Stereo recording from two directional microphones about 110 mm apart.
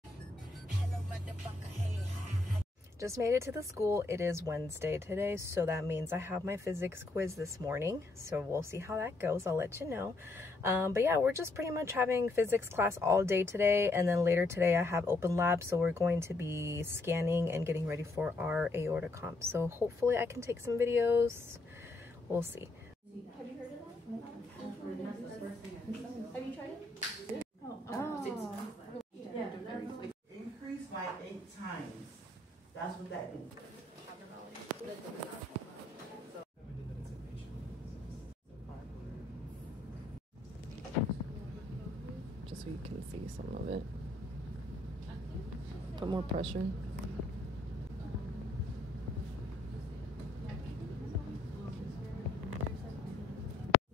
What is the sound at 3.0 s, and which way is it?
Speech, 25° right (ahead or behind).